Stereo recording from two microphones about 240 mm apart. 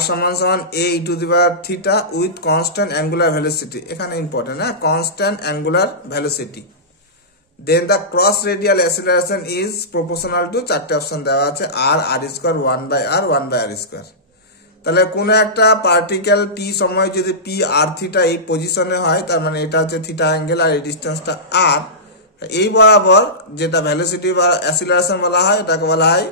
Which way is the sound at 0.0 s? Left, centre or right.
Left.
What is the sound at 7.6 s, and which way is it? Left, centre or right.
A man's voice, left.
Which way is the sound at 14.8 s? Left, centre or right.
Left.